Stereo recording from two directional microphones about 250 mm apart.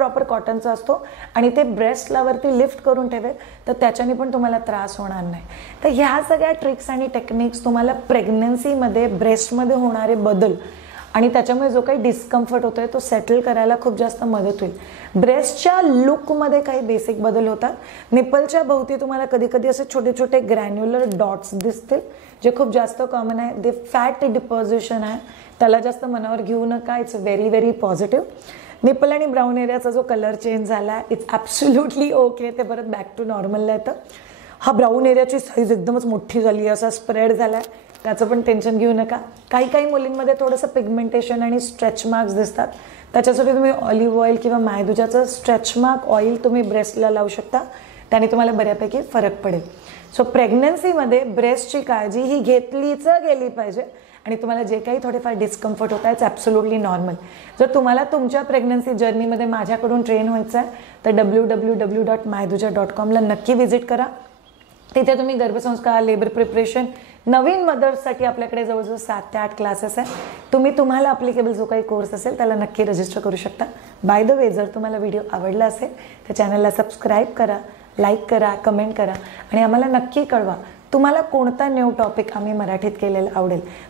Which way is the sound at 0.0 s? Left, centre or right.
Centre.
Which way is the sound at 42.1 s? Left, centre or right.
Centre.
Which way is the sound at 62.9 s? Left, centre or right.
Centre.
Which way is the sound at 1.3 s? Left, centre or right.
Centre.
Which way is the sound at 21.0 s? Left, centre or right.
Centre.